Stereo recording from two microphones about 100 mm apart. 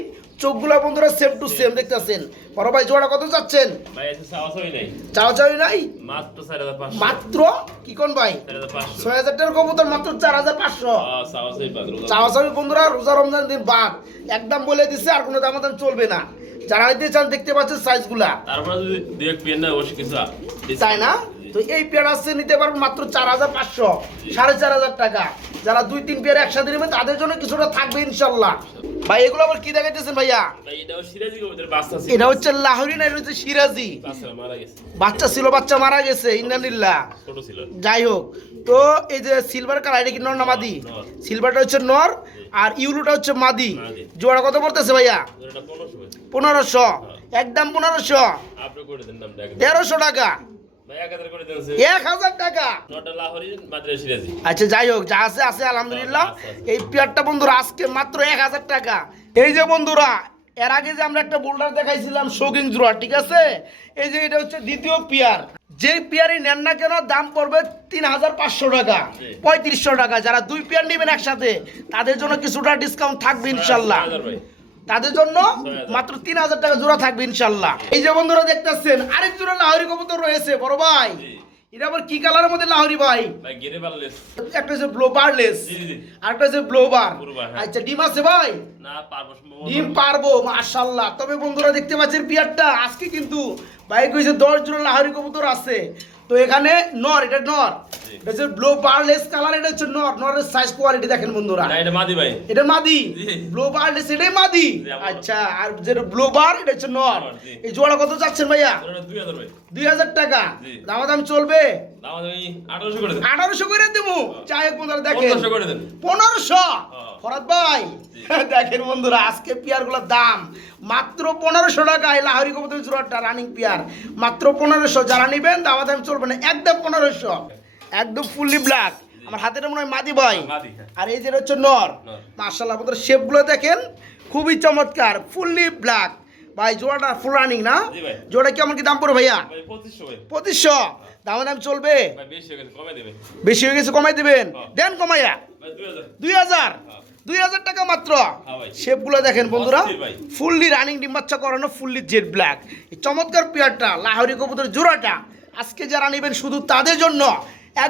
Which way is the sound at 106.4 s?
10° left (ahead or behind).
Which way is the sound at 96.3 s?
5° right (ahead or behind).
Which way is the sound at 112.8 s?
85° left.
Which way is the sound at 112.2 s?
80° left.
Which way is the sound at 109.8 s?
15° right (ahead or behind).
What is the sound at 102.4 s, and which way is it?
A man's voice, 10° right (ahead or behind).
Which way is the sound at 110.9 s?
10° right (ahead or behind).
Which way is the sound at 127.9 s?
30° left (ahead or behind).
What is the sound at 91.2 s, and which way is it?
A man's voice, centre (ahead or behind).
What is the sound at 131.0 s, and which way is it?
Speech, 25° right (ahead or behind).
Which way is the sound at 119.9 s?
10° right (ahead or behind).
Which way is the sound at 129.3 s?
5° left (ahead or behind).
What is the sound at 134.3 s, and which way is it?
Speech, 20° left (ahead or behind).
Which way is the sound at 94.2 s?
15° left (ahead or behind).